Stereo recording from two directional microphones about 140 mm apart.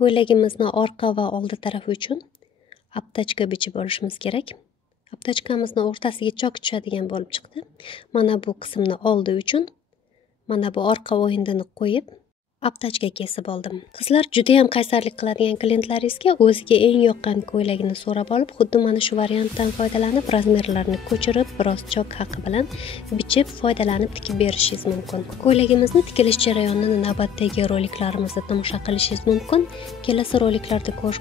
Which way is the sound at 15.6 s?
45° left (ahead or behind).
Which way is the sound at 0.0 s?
40° left (ahead or behind).